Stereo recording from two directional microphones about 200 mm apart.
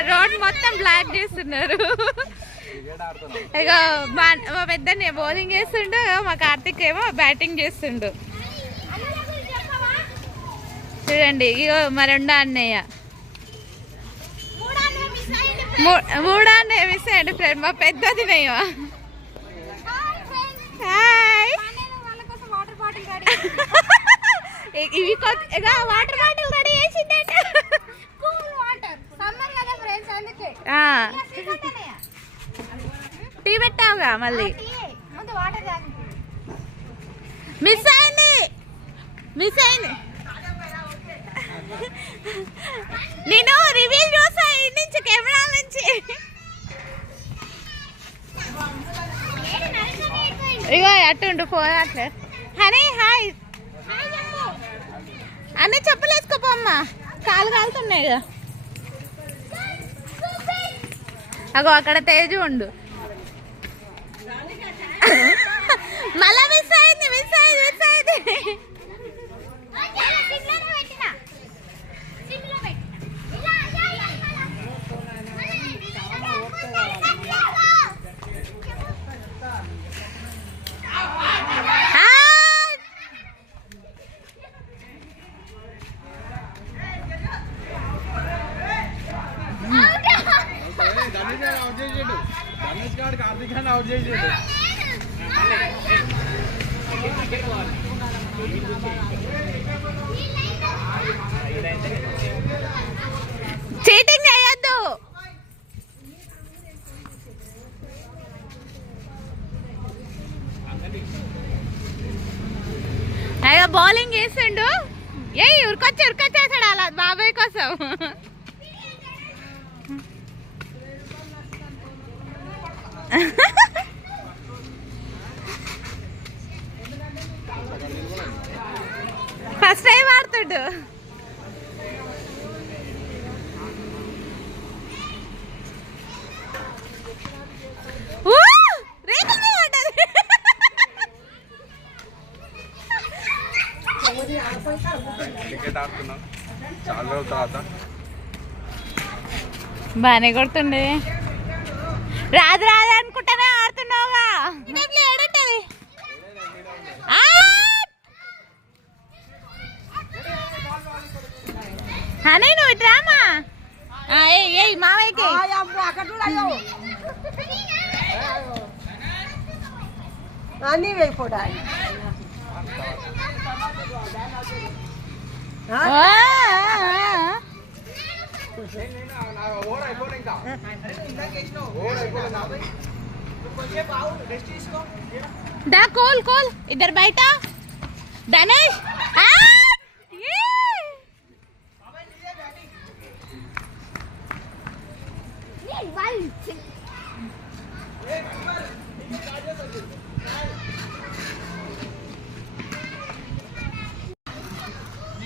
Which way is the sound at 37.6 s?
15° right (ahead or behind).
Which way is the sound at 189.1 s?
15° right (ahead or behind).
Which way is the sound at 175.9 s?
15° right (ahead or behind).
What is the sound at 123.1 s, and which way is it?
Chuckle, 10° right (ahead or behind).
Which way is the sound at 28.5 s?
25° right (ahead or behind).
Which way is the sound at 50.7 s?
Centre (ahead or behind).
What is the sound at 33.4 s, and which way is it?
A child's voice, 10° right (ahead or behind).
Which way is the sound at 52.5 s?
10° right (ahead or behind).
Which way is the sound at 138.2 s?
10° right (ahead or behind).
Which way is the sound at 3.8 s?
Centre (ahead or behind).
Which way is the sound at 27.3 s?
Centre (ahead or behind).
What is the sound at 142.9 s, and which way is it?
Dog, 15° right (ahead or behind).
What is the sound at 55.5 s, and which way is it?
Speech, 15° right (ahead or behind).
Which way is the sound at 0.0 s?
5° left (ahead or behind).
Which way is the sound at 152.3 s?
5° right (ahead or behind).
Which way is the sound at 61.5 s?
15° right (ahead or behind).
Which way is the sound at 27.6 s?
10° right (ahead or behind).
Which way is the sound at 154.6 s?
25° right (ahead or behind).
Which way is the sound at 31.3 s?
15° right (ahead or behind).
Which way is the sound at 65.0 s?
15° right (ahead or behind).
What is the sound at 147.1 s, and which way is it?
Speech, centre (ahead or behind).